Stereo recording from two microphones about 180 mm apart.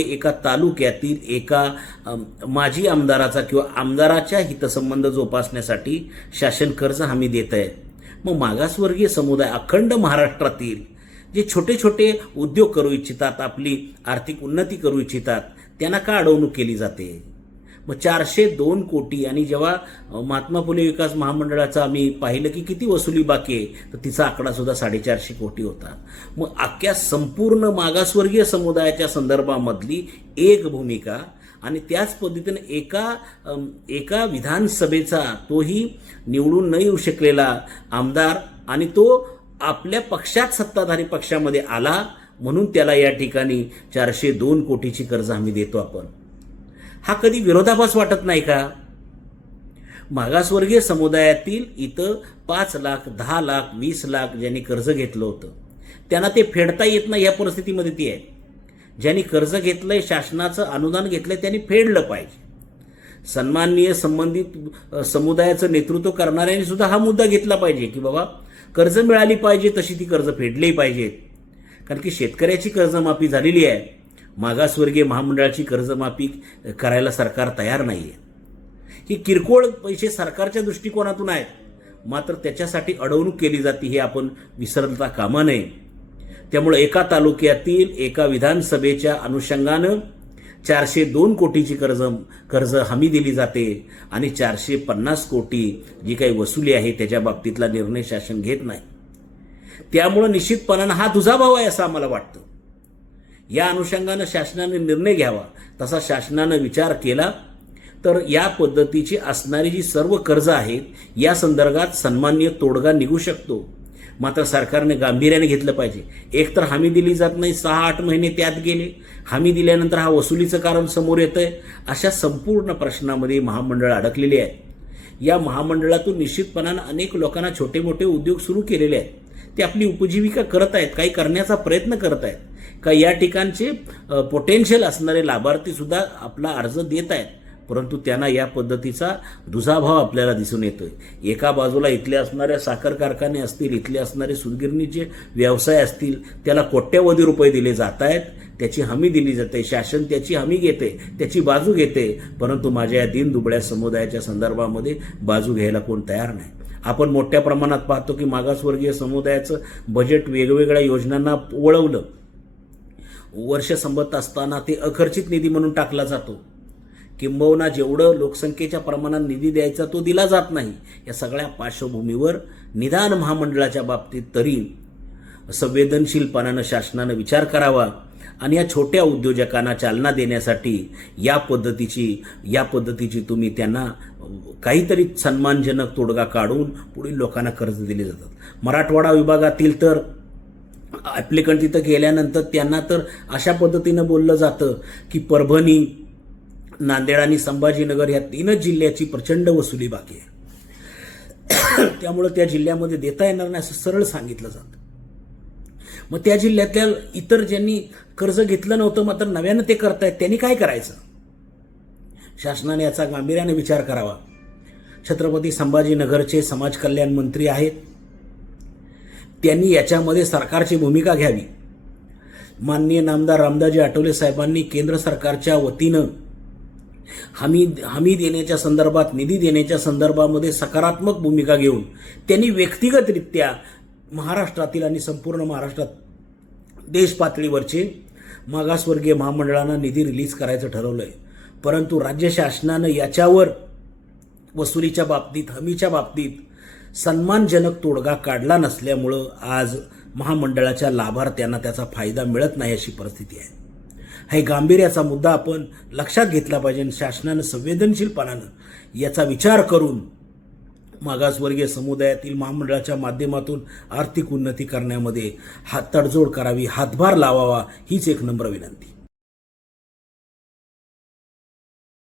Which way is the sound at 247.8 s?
Centre (ahead or behind).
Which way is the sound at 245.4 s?
Centre (ahead or behind).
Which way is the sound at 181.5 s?
Centre (ahead or behind).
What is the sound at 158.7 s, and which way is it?
Speech, 15° right (ahead or behind).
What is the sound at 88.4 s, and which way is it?
A man's voice, centre (ahead or behind).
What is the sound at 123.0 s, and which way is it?
Speech, 15° right (ahead or behind).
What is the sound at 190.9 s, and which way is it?
A man's voice, 10° right (ahead or behind).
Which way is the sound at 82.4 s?
15° right (ahead or behind).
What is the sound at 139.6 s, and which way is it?
Speech, 5° right (ahead or behind).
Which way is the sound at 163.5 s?
Centre (ahead or behind).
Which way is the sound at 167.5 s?
Centre (ahead or behind).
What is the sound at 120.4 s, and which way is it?
Speech, 15° right (ahead or behind).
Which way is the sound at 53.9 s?
15° right (ahead or behind).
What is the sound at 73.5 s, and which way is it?
A man's voice, centre (ahead or behind).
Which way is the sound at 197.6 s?
15° right (ahead or behind).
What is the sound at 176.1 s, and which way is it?
Speech, centre (ahead or behind).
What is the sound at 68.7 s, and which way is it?
A man's voice, 5° right (ahead or behind).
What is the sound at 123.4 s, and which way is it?
Speech, centre (ahead or behind).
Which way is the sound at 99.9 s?
5° right (ahead or behind).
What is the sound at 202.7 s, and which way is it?
A man's voice, centre (ahead or behind).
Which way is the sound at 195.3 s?
Centre (ahead or behind).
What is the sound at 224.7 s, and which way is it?
Speech, centre (ahead or behind).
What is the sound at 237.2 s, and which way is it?
Speech, 5° right (ahead or behind).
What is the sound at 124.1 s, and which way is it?
Speech, 15° right (ahead or behind).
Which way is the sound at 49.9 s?
Centre (ahead or behind).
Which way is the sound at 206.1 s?
10° right (ahead or behind).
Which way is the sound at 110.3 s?
15° right (ahead or behind).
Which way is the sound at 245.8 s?
15° right (ahead or behind).